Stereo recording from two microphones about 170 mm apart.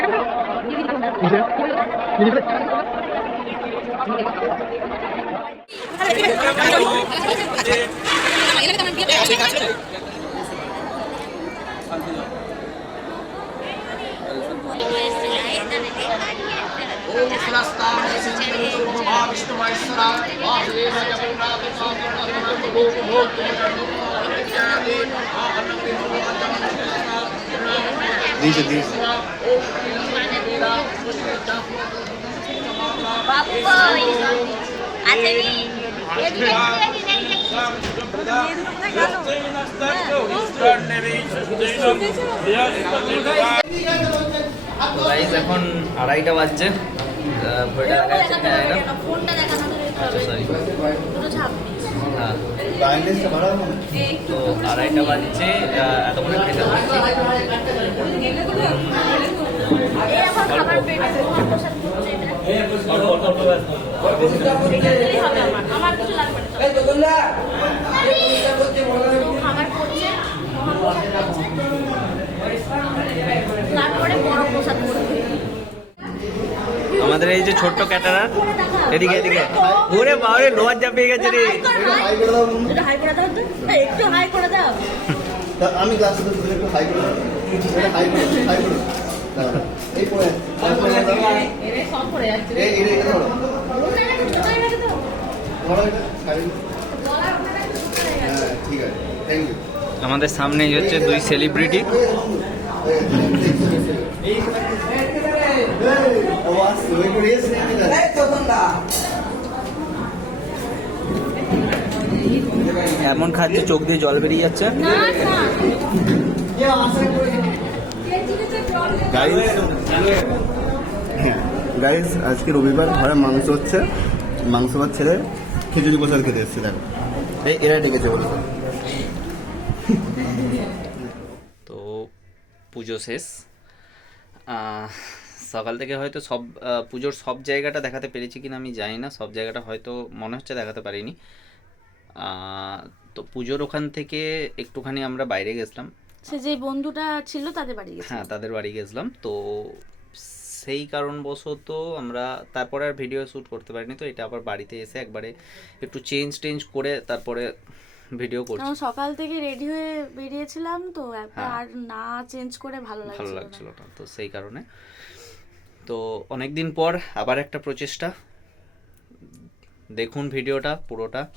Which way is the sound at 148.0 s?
Centre (ahead or behind).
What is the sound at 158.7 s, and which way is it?
Speech, 15° right (ahead or behind).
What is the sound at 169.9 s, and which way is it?
Speech, 5° right (ahead or behind).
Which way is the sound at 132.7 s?
Centre (ahead or behind).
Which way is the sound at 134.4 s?
Centre (ahead or behind).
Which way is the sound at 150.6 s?
Centre (ahead or behind).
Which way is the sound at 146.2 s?
20° right (ahead or behind).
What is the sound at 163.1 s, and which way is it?
Speech, centre (ahead or behind).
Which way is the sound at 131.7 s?
Centre (ahead or behind).